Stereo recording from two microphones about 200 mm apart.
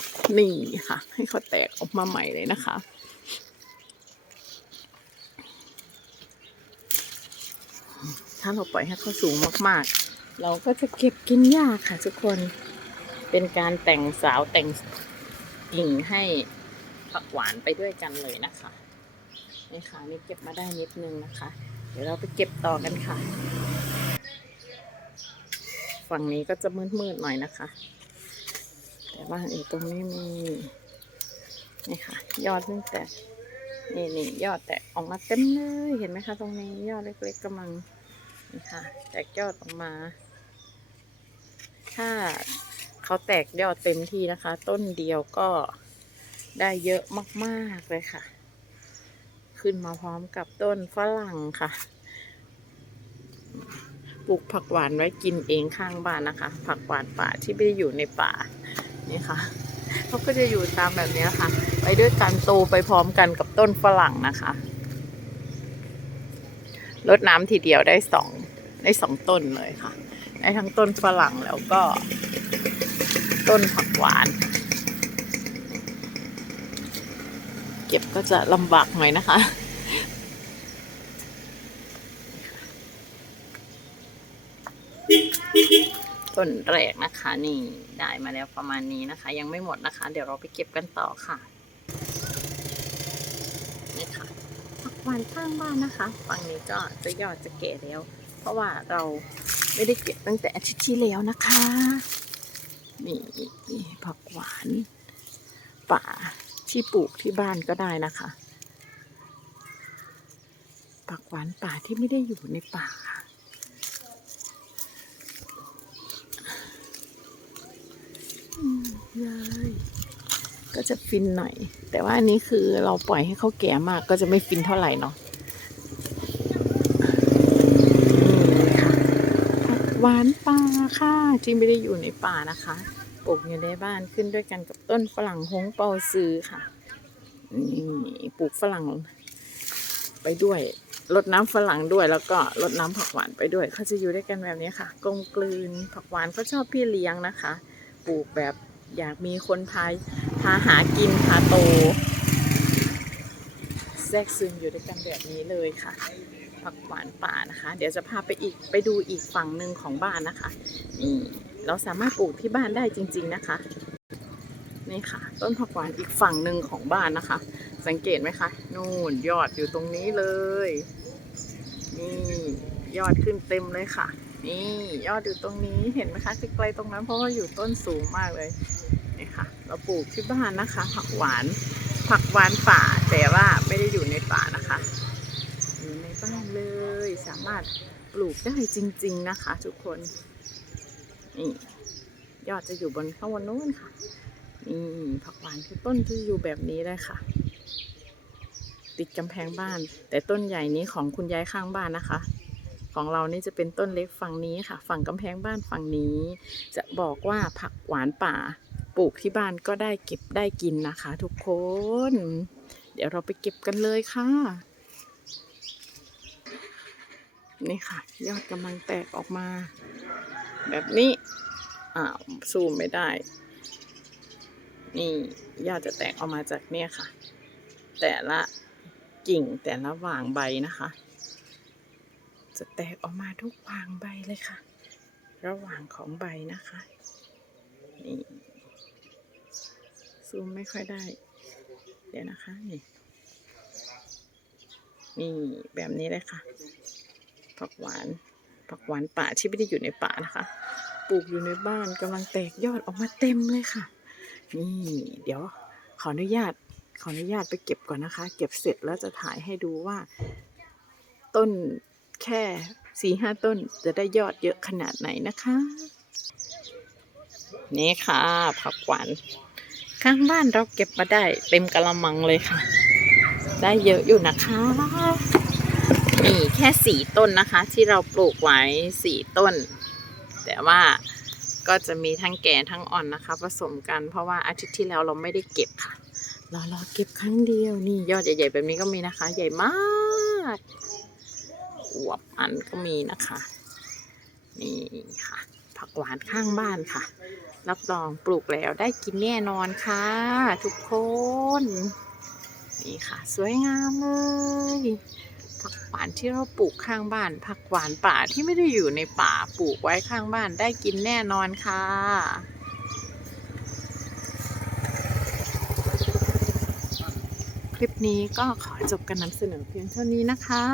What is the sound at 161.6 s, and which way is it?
Speech, 5° left (ahead or behind).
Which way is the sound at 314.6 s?
55° left (ahead or behind).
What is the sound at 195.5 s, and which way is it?
Speech, 5° left (ahead or behind).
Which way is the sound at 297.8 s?
5° left (ahead or behind).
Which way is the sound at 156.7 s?
10° left (ahead or behind).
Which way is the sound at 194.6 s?
60° left (ahead or behind).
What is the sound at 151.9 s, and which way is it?
Vehicle, 40° left (ahead or behind).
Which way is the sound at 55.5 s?
15° left (ahead or behind).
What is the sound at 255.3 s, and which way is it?
Speech, 10° left (ahead or behind).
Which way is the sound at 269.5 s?
5° left (ahead or behind).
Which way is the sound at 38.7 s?
10° left (ahead or behind).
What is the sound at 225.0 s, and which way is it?
Speech, 5° left (ahead or behind).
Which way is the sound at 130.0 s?
25° left (ahead or behind).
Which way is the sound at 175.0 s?
5° left (ahead or behind).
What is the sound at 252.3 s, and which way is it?
Speech, 10° left (ahead or behind).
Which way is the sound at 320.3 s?
Centre (ahead or behind).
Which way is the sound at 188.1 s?
10° left (ahead or behind).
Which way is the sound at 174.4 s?
45° left (ahead or behind).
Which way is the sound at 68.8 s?
15° left (ahead or behind).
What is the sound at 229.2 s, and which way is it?
Speech, centre (ahead or behind).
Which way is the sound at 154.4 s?
20° left (ahead or behind).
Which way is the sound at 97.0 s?
20° left (ahead or behind).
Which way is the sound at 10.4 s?
35° left (ahead or behind).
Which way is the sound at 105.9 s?
15° left (ahead or behind).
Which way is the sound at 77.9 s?
20° left (ahead or behind).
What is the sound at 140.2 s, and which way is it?
Speech, 25° left (ahead or behind).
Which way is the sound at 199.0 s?
5° left (ahead or behind).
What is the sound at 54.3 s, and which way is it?
Speech, 40° left (ahead or behind).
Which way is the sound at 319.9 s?
20° right (ahead or behind).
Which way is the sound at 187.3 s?
10° left (ahead or behind).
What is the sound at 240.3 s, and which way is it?
Speech, 5° left (ahead or behind).